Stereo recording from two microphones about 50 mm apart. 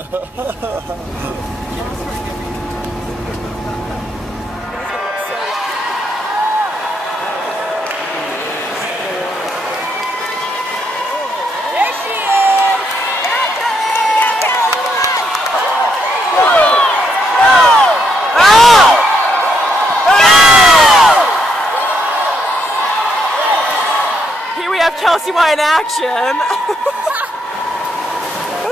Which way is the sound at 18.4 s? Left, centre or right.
Centre.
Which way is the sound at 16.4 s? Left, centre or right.
Left.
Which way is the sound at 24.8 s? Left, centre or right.
Centre.